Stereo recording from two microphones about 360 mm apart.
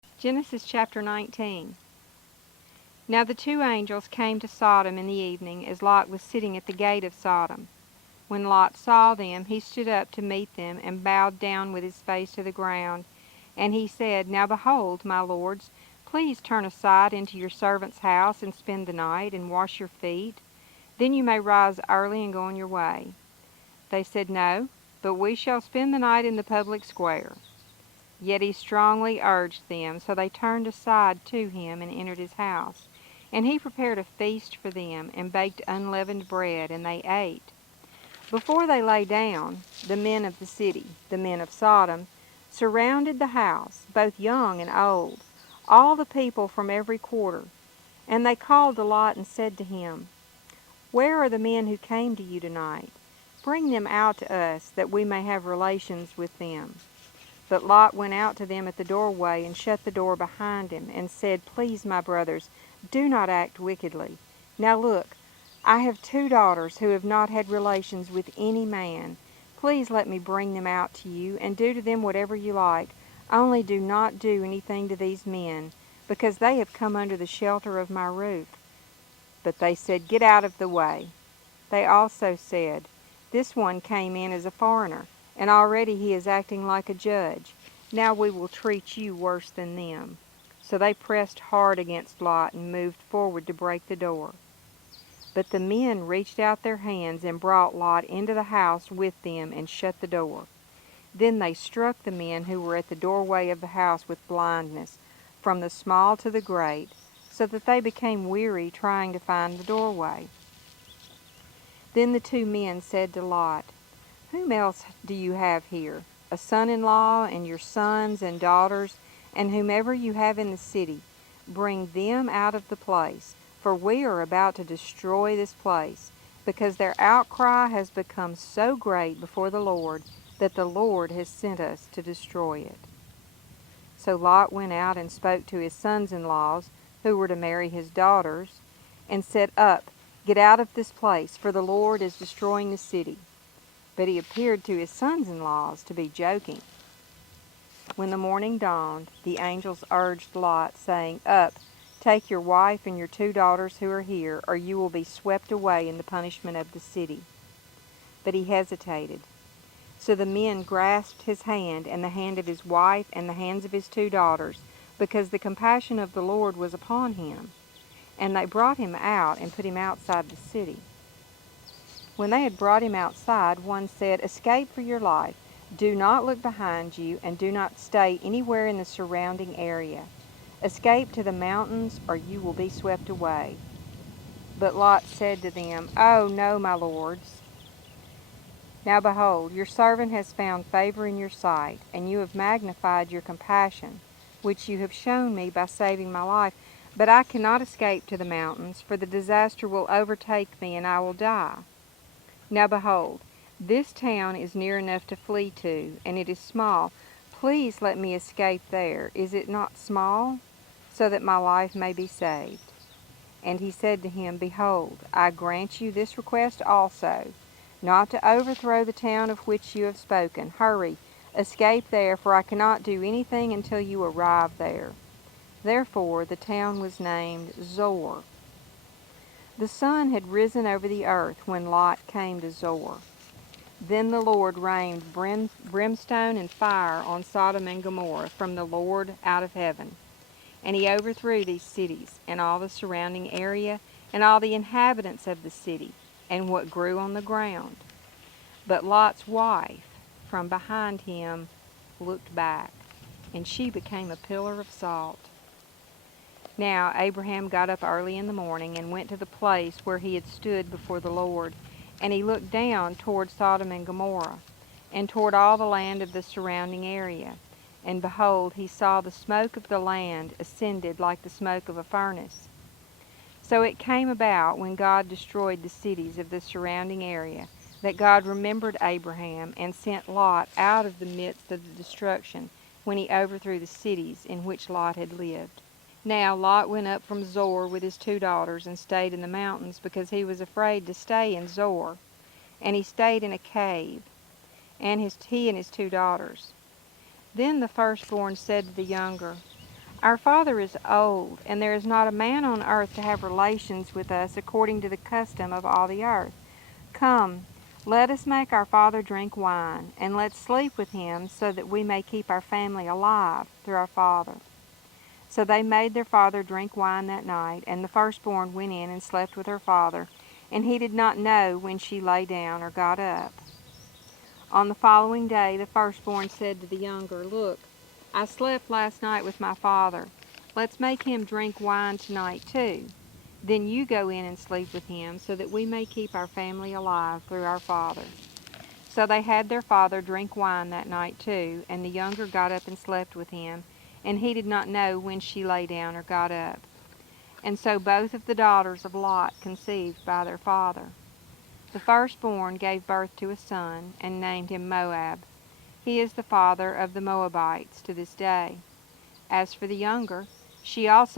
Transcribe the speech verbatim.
Genesis chapter nineteen. Now the two angels came to Sodom in the evening, as Lot was sitting at the gate of Sodom. When Lot saw them, he stood up to meet them, and bowed down with his face to the ground. And he said, Now behold, my lords, please turn aside into your servant's house, and spend the night, and wash your feet. Then you may rise early and go on your way. They said, No, but we shall spend the night in the public square. Yet he strongly urged them, so they turned aside to him and entered his house. And he prepared a feast for them, and baked unleavened bread, and they ate. Before they lay down, the men of the city, the men of Sodom, surrounded the house, both young and old, all the people from every quarter. And they called to Lot and said to him, Where are the men who came to you tonight? Bring them out to us, that we may have relations with them. But Lot went out to them at the doorway, and shut the door behind him, and said, Please, my brothers, do not act wickedly. Now look, I have two daughters who have not had relations with any man. Please let me bring them out to you, and do to them whatever you like. Only do not do anything to these men, because they have come under the shelter of my roof. But they said, Get out of the way. They also said, This one came in as a foreigner, and already he is acting like a judge. Now we will treat you worse than them. So they pressed hard against Lot and moved forward to break the door. But the men reached out their hands and brought Lot into the house with them and shut the door. Then they struck the men who were at the doorway of the house with blindness, from the small to the great, so that they became weary trying to find the doorway. Then the two men said to Lot, Whom else do you have here? A son-in-law and your sons and daughters, and whomever you have in the city. Bring them out of the place, for we are about to destroy this place, because their outcry has become so great before the Lord, that the Lord has sent us to destroy it. So Lot went out and spoke to his sons-in-laws, who were to marry his daughters, and said, Up, get out of this place, for the Lord is destroying the city. But he appeared to his sons-in-laws to be joking. When the morning dawned, the angels urged Lot, saying, Up, take your wife and your two daughters who are here, or you will be swept away in the punishment of the city. But he hesitated. So the men grasped his hand, and the hand of his wife, and the hands of his two daughters, because the compassion of the Lord was upon him. And they brought him out, and put him outside the city. When they had brought him outside, one said, Escape for your life. Do not look behind you, and do not stay anywhere in the surrounding area. Escape to the mountains, or you will be swept away. But Lot said to them, Oh, no, my lords. Now behold, your servant has found favor in your sight, and you have magnified your compassion, which you have shown me by saving my life. But I cannot escape to the mountains, for the disaster will overtake me, and I will die. Now behold, this town is near enough to flee to, and it is small. Please let me escape there. Is it not small? So that my life may be saved. And he said to him, Behold, I grant you this request also, not to overthrow the town of which you have spoken. Hurry, escape there, for I cannot do anything until you arrive there. Therefore the town was named Zoar. The sun had risen over the earth when Lot came to Zoar. Then the Lord rained brim, brimstone and fire on Sodom and Gomorrah from the Lord out of heaven. And he overthrew these cities, and all the surrounding area, and all the inhabitants of the city, and what grew on the ground. But Lot's wife, from behind him, looked back, and she became a pillar of salt. Now Abraham got up early in the morning, and went to the place where he had stood before the Lord. And he looked down toward Sodom and Gomorrah, and toward all the land of the surrounding area. And behold, he saw the smoke of the land ascended like the smoke of a furnace. So it came about, when God destroyed the cities of the surrounding area, that God remembered Abraham, and sent Lot out of the midst of the destruction, when he overthrew the cities in which Lot had lived. Now Lot went up from Zoar with his two daughters, and stayed in the mountains, because he was afraid to stay in Zoar. And he stayed in a cave, and his, he and his two daughters. Then the firstborn said to the younger, Our father is old, and there is not a man on earth to have relations with us according to the custom of all the earth. Come, let us make our father drink wine, and let's sleep with him, so that we may keep our family alive through our father. So they made their father drink wine that night, and the firstborn went in and slept with her father, and he did not know when she lay down or got up. On the following day the firstborn said to the younger, Look, I slept last night with my father. Let's make him drink wine tonight too. Then you go in and sleep with him, so that we may keep our family alive through our father. So they had their father drink wine that night too, and the younger got up and slept with him, and he did not know when she lay down or got up. And so both of the daughters of Lot conceived by their father. The firstborn gave birth to a son, and named him Moab. He is the father of the Moabites to this day. As for the younger, she also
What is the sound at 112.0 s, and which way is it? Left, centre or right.
Speech, centre.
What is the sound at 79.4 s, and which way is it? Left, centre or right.
Speech, centre.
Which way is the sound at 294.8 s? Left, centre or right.
Centre.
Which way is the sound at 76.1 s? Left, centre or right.
Centre.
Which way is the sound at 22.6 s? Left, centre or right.
Centre.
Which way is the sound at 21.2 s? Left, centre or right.
Centre.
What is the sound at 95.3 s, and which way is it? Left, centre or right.
Speech, centre.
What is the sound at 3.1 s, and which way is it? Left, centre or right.
Speech, centre.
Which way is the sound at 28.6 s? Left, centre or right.
Centre.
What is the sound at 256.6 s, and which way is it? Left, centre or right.
A woman's voice, centre.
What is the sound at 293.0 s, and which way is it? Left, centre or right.
Speech, centre.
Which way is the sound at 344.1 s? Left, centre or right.
Centre.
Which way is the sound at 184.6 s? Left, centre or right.
Centre.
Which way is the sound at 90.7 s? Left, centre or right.
Centre.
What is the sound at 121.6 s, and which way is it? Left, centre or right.
Speech, centre.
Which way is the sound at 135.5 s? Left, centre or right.
Centre.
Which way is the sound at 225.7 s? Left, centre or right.
Centre.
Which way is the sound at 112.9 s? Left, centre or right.
Centre.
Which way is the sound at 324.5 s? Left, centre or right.
Centre.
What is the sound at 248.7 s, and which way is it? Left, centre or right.
A woman's voice, centre.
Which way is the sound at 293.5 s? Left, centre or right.
Centre.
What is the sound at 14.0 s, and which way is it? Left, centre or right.
Speech, centre.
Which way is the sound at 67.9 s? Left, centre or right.
Centre.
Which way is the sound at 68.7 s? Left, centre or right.
Centre.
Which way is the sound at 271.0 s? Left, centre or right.
Centre.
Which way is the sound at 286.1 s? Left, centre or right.
Centre.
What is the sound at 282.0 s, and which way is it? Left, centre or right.
Speech, centre.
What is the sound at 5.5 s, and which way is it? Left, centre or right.
Speech, centre.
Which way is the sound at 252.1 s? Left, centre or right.
Centre.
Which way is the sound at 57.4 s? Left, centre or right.
Centre.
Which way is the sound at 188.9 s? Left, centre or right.
Centre.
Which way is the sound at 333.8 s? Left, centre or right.
Centre.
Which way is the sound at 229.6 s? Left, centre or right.
Centre.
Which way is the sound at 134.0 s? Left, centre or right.
Centre.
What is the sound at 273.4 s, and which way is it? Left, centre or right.
Speech, centre.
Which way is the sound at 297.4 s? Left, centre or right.
Centre.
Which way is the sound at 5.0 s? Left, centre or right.
Left.